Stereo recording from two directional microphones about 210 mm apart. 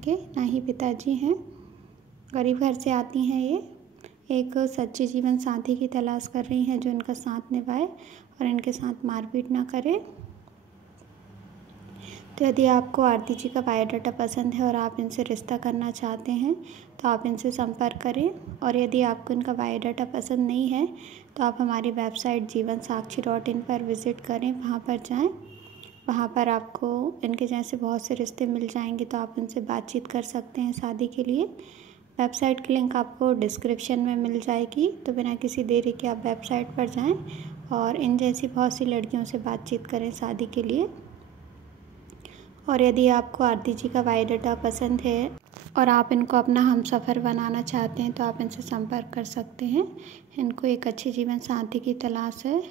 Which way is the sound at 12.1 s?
35° right (ahead or behind).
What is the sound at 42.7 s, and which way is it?
A woman's voice, 35° right (ahead or behind).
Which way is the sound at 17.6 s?
35° right (ahead or behind).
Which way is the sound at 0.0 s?
35° right (ahead or behind).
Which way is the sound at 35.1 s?
35° right (ahead or behind).